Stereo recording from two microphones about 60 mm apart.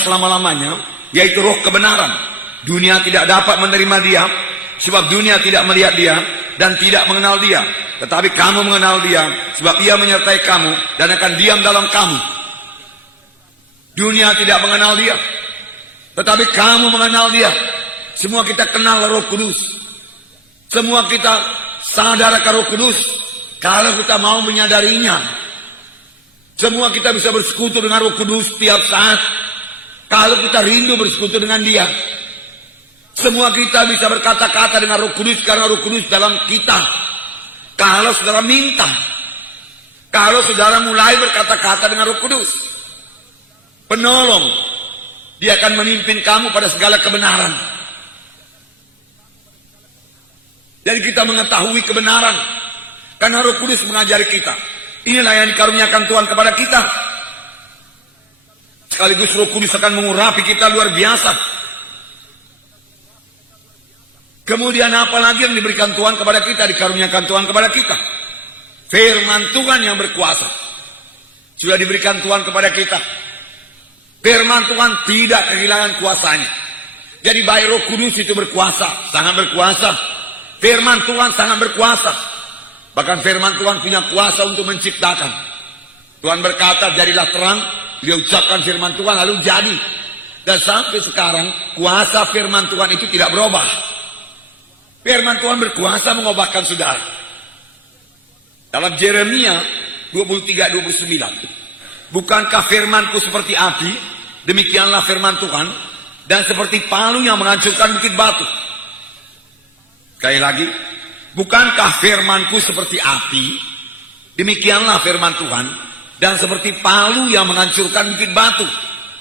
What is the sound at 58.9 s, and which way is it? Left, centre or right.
A man's voice, right.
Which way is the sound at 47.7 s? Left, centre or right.
Right.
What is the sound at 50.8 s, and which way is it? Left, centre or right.
A man's voice, right.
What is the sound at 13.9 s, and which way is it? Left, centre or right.
A man's voice, right.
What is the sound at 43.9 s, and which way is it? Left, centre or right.
A man's voice, right.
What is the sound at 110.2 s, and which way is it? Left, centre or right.
A man's voice, right.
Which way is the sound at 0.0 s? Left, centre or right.
Right.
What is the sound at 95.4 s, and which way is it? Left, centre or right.
A man's voice, right.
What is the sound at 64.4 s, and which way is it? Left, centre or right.
A man's voice, right.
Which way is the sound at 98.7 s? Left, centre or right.
Right.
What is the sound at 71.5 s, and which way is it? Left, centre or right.
A man's voice, right.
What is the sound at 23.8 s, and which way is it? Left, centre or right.
A man's voice, right.